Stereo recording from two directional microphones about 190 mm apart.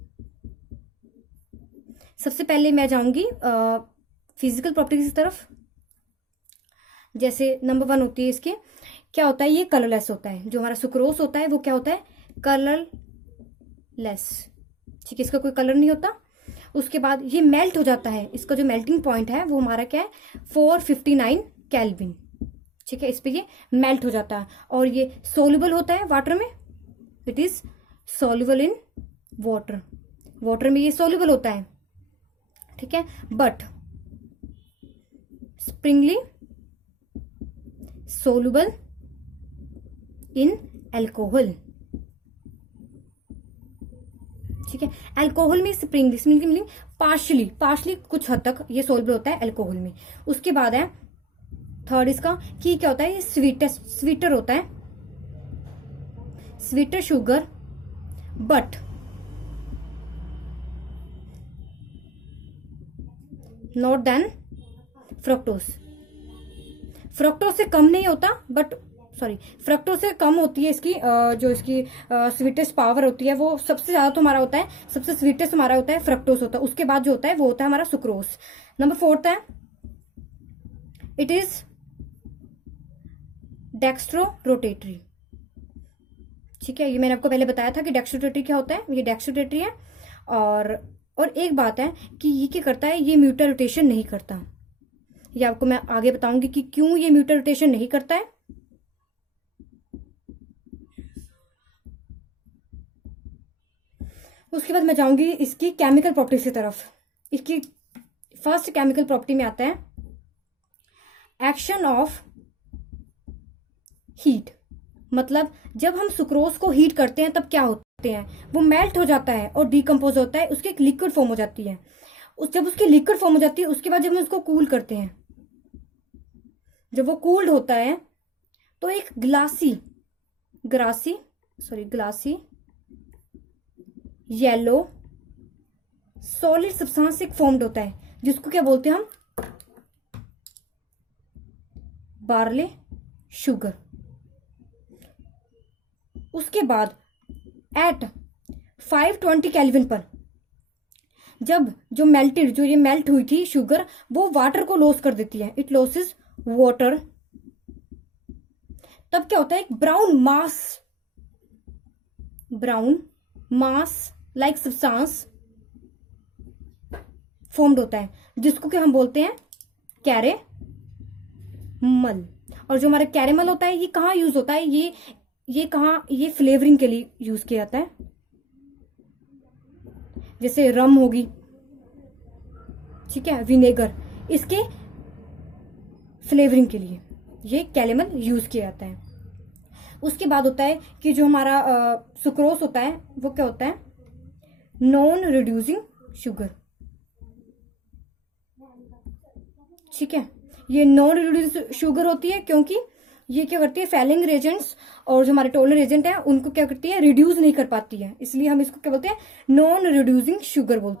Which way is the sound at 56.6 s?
40° right (ahead or behind).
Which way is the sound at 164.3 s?
35° right (ahead or behind).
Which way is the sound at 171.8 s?
40° right (ahead or behind).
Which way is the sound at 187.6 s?
35° right (ahead or behind).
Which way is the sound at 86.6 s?
40° right (ahead or behind).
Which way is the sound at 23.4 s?
40° right (ahead or behind).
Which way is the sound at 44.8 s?
40° right (ahead or behind).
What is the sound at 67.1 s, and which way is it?
A woman's voice, 45° right (ahead or behind).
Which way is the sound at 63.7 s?
45° right (ahead or behind).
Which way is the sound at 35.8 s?
45° right (ahead or behind).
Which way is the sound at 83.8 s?
40° right (ahead or behind).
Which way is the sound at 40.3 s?
40° right (ahead or behind).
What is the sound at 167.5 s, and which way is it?
A woman's voice, 40° right (ahead or behind).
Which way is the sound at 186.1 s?
35° right (ahead or behind).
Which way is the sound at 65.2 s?
45° right (ahead or behind).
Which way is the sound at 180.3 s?
35° right (ahead or behind).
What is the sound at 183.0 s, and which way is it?
A woman's voice, 35° right (ahead or behind).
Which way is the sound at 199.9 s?
35° right (ahead or behind).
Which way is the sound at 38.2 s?
45° right (ahead or behind).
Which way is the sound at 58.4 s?
40° right (ahead or behind).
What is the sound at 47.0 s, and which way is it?
A woman's voice, 40° right (ahead or behind).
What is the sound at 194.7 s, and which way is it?
A woman's voice, 40° right (ahead or behind).